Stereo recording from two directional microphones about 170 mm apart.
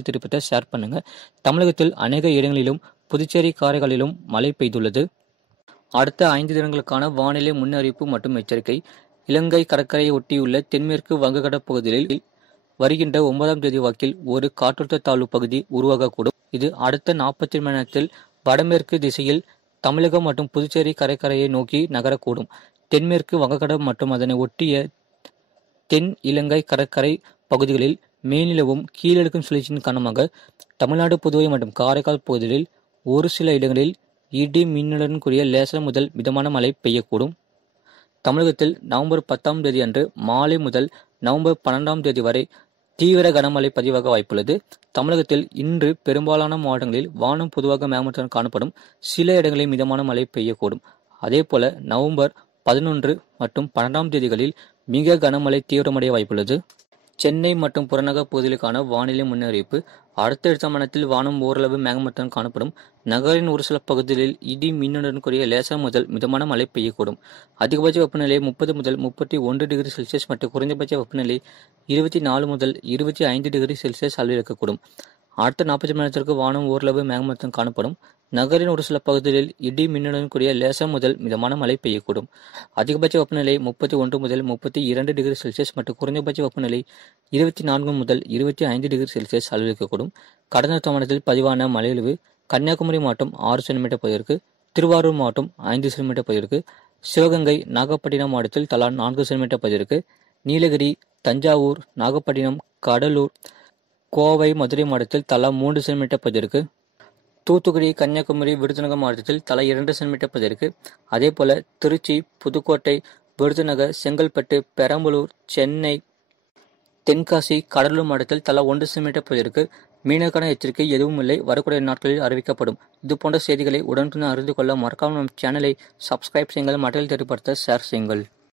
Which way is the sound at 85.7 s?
35° right (ahead or behind).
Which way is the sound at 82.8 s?
40° right (ahead or behind).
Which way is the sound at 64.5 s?
5° right (ahead or behind).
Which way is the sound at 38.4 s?
35° right (ahead or behind).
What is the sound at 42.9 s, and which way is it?
A man's voice, 35° right (ahead or behind).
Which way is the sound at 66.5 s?
5° right (ahead or behind).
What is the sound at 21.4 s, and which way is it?
Speech, 35° right (ahead or behind).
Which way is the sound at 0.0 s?
35° right (ahead or behind).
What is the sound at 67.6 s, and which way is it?
Speech, 35° right (ahead or behind).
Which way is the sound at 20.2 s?
35° right (ahead or behind).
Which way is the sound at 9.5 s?
35° right (ahead or behind).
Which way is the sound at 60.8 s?
35° right (ahead or behind).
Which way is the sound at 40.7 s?
35° right (ahead or behind).